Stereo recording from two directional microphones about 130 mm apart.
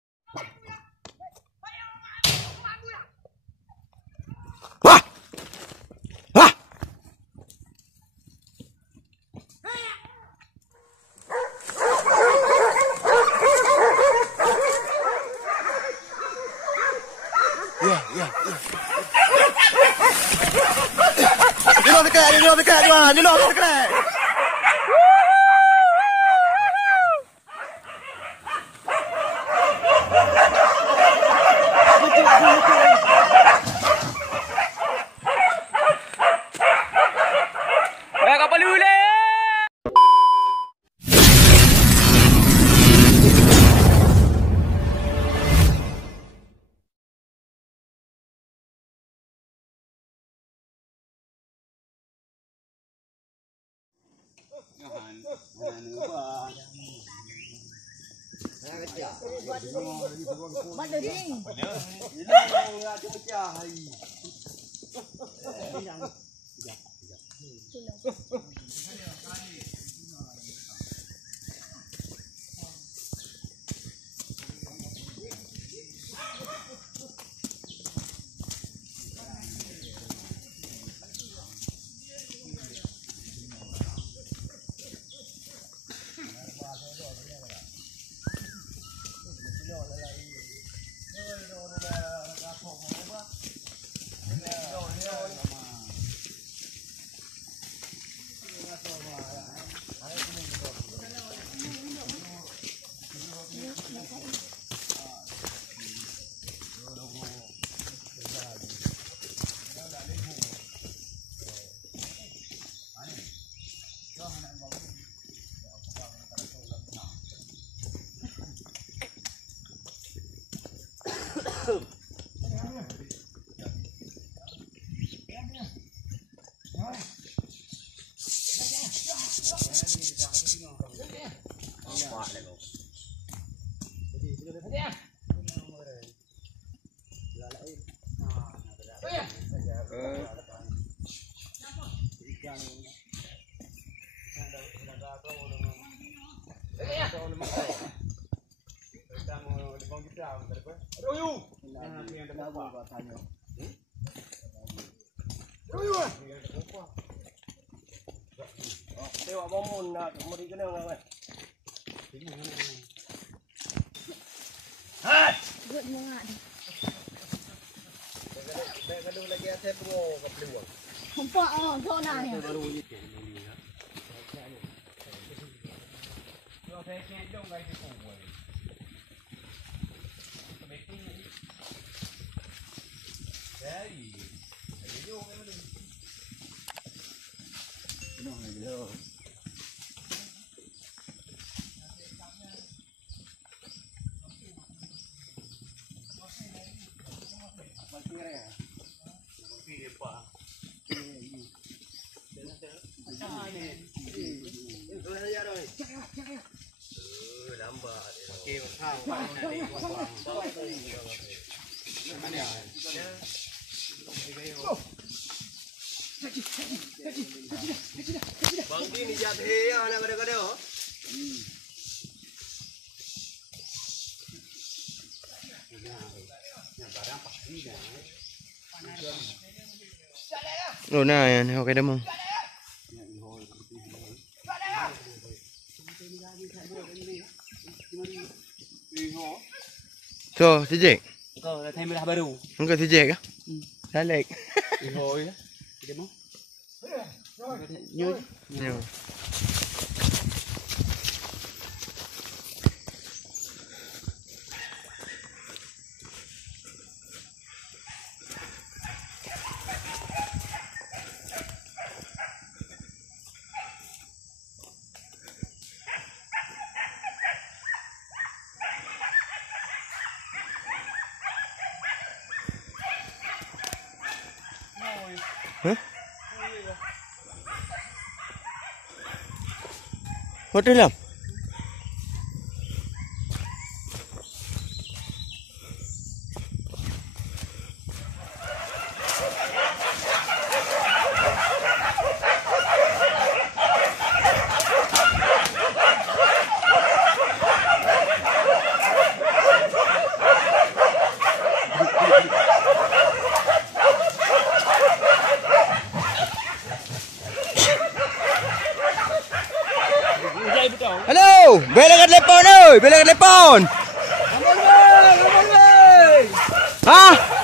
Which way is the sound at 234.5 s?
5° right (ahead or behind).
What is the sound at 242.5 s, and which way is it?
Speech, 5° right (ahead or behind).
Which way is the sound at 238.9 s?
Centre (ahead or behind).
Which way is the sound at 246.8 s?
10° right (ahead or behind).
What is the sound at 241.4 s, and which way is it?
Speech, 25° left (ahead or behind).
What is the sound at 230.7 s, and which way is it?
Speech, 10° right (ahead or behind).